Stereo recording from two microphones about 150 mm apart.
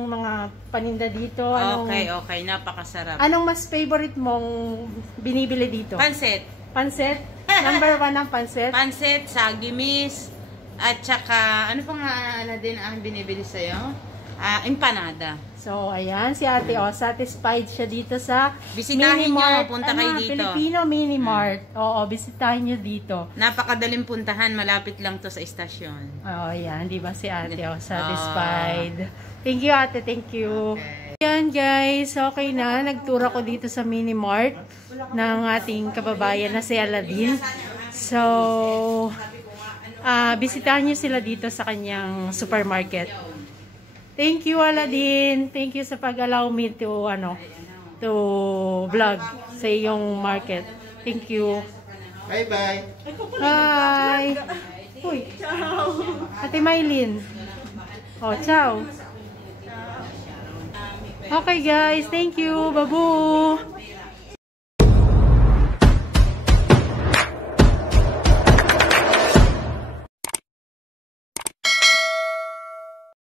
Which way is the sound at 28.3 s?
5° left (ahead or behind).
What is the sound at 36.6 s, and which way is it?
A woman's voice, 5° left (ahead or behind).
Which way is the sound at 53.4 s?
20° left (ahead or behind).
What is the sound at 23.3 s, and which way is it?
Speech, 20° right (ahead or behind).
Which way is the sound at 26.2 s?
15° left (ahead or behind).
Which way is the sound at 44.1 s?
15° left (ahead or behind).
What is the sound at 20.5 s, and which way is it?
A woman's voice, 15° left (ahead or behind).